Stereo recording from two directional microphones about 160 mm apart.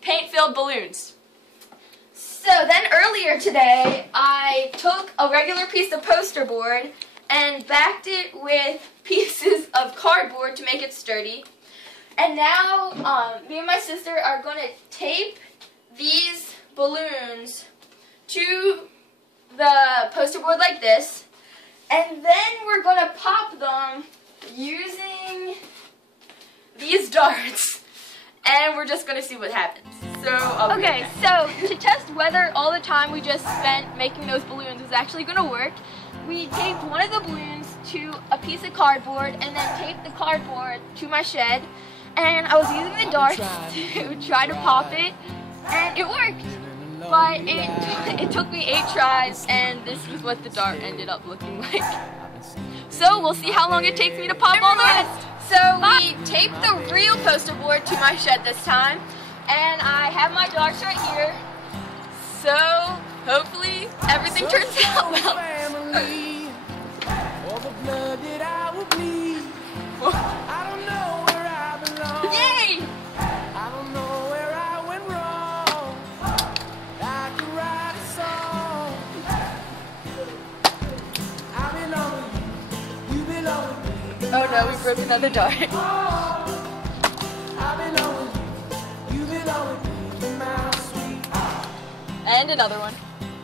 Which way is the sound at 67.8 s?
Centre (ahead or behind).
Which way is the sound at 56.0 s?
15° left (ahead or behind).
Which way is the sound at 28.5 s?
5° left (ahead or behind).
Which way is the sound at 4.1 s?
5° right (ahead or behind).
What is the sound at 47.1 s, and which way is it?
Speech, 5° right (ahead or behind).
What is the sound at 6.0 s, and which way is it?
A woman's voice, 15° left (ahead or behind).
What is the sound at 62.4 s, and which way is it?
Speech, 5° left (ahead or behind).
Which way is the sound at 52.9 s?
Centre (ahead or behind).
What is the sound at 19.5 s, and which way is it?
A woman's voice, 5° left (ahead or behind).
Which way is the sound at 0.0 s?
Centre (ahead or behind).